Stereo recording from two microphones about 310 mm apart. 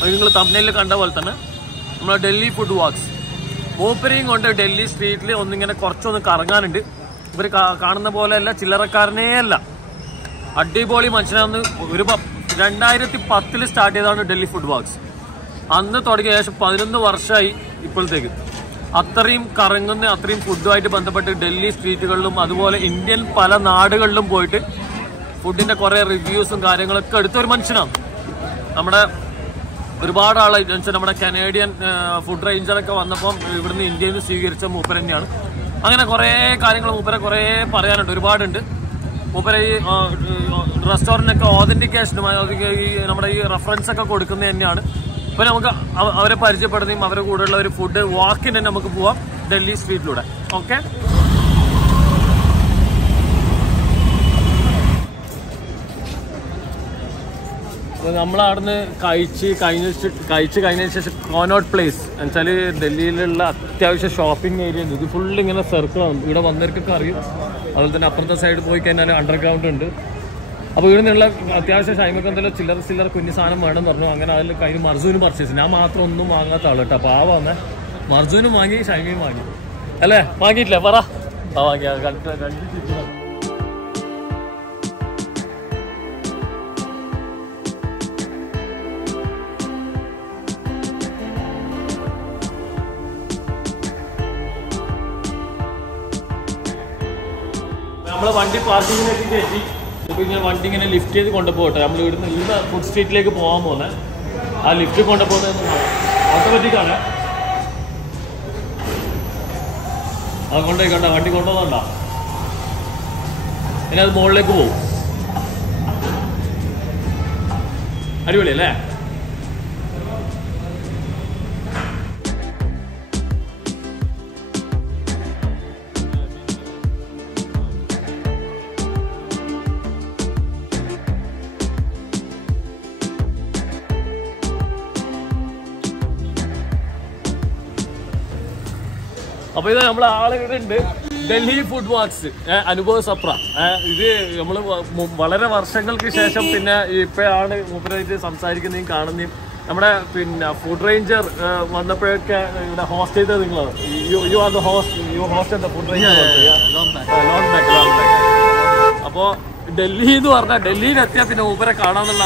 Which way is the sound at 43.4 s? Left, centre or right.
Centre.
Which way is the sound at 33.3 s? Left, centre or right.
Centre.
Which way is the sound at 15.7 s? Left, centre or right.
Centre.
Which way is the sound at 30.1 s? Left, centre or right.
Centre.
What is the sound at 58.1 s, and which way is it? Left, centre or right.
Speech, left.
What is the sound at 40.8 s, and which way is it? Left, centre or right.
Speech, centre.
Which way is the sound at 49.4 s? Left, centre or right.
Centre.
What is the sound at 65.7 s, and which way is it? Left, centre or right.
A man's voice, left.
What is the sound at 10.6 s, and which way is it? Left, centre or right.
A man's voice, centre.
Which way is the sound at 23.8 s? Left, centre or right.
Centre.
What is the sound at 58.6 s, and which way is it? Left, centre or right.
A man's voice, centre.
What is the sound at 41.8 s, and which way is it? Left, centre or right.
Speech, centre.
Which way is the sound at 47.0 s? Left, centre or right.
Centre.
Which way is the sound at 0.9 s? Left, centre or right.
Centre.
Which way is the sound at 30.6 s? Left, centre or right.
Centre.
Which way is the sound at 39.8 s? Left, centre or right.
Centre.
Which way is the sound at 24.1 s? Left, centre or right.
Centre.